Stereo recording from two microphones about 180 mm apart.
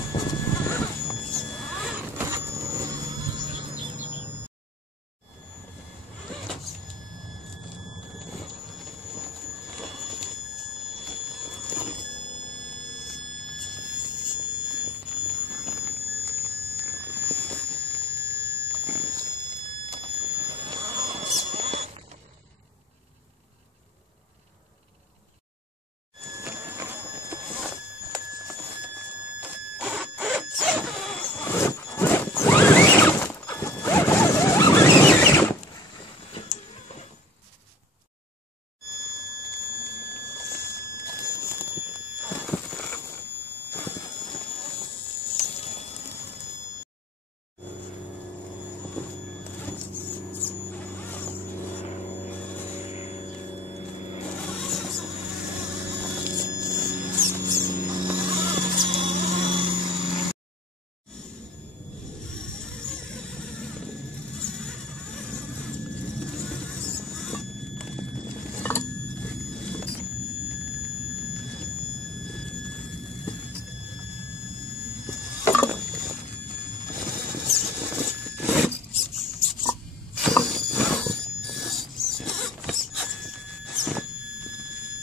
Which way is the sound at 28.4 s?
10° right (ahead or behind).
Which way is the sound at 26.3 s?
15° right (ahead or behind).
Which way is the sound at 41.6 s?
10° right (ahead or behind).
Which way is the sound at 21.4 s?
35° right (ahead or behind).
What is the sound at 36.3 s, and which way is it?
Tick-tock, 30° left (ahead or behind).